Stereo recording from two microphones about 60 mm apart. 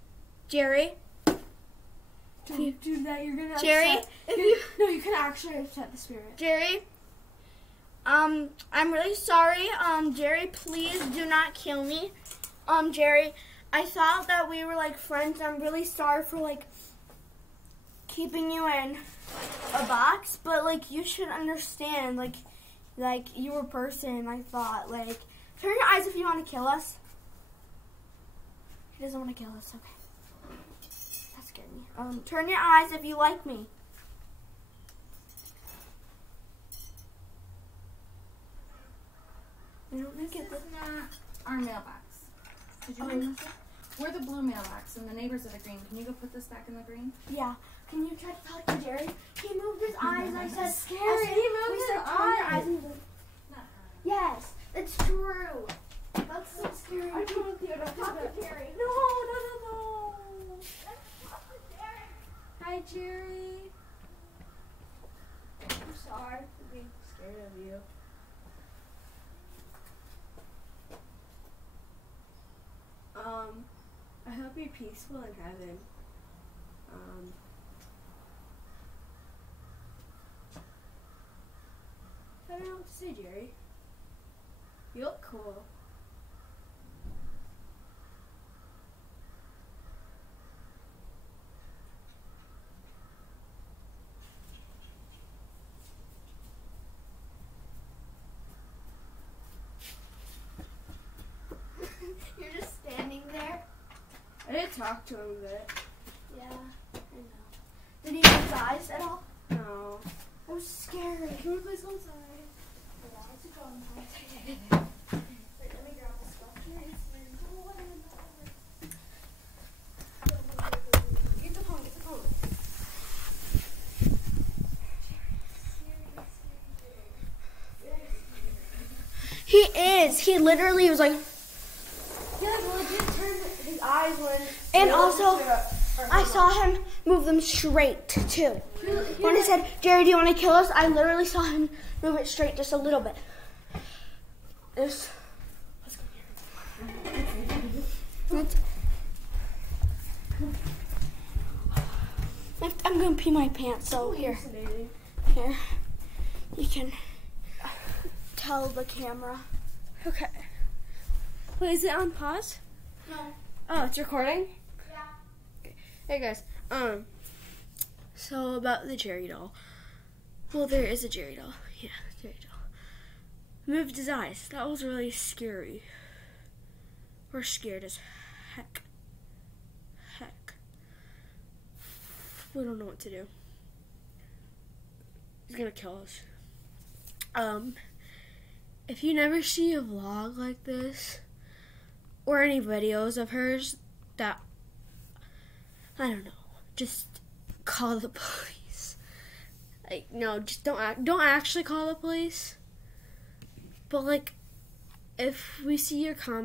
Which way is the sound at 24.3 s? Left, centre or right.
Left.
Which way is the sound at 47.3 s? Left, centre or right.
Left.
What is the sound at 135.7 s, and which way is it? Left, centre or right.
Sizzle, centre.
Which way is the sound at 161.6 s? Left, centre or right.
Right.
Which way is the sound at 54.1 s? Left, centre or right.
Centre.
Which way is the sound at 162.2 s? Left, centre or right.
Centre.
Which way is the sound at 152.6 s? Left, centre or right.
Centre.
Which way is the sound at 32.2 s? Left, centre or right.
Left.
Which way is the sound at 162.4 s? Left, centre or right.
Centre.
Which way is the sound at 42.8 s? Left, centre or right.
Left.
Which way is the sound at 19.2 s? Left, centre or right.
Centre.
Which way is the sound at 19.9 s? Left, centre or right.
Left.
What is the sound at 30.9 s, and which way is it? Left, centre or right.
Clink, left.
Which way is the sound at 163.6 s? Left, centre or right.
Right.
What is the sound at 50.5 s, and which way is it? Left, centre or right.
A child's voice, left.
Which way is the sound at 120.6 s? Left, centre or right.
Centre.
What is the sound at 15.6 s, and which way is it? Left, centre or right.
A woman's voice, left.